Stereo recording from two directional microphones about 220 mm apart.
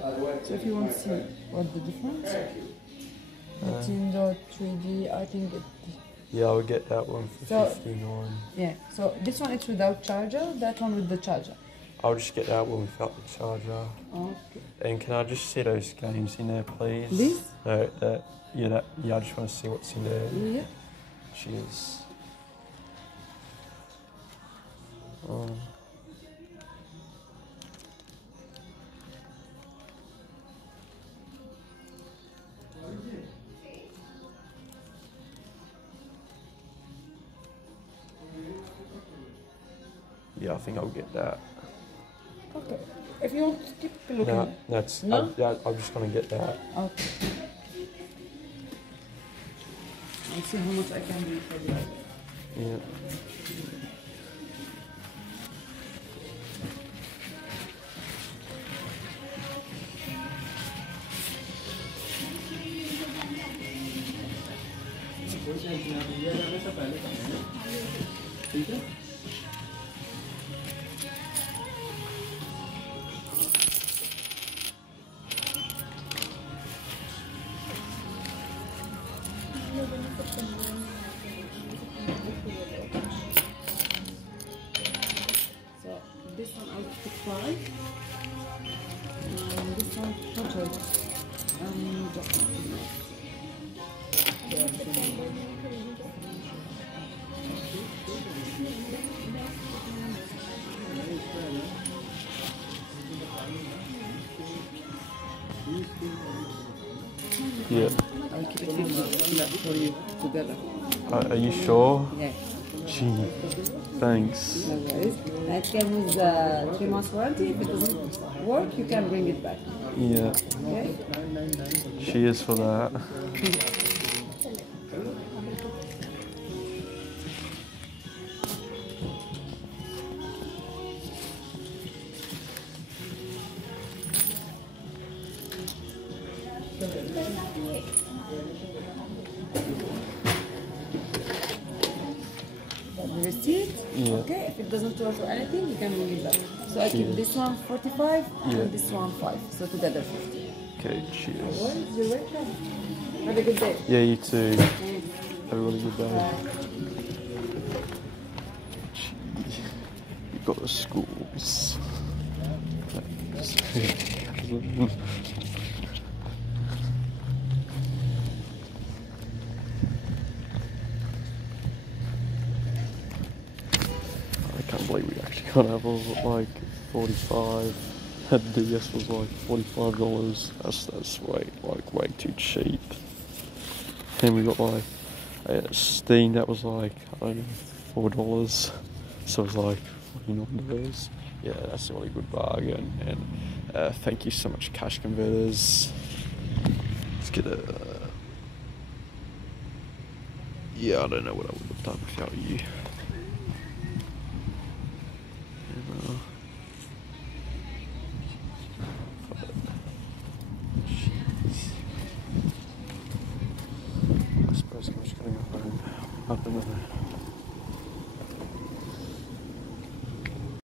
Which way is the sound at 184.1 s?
10° right (ahead or behind).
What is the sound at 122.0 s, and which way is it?
Speech, centre (ahead or behind).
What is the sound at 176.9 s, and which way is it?
Speech, 15° right (ahead or behind).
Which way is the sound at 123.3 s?
15° right (ahead or behind).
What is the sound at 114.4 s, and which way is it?
Speech, 20° right (ahead or behind).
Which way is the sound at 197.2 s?
5° left (ahead or behind).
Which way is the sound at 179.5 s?
25° right (ahead or behind).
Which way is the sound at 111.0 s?
10° right (ahead or behind).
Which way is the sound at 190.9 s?
10° right (ahead or behind).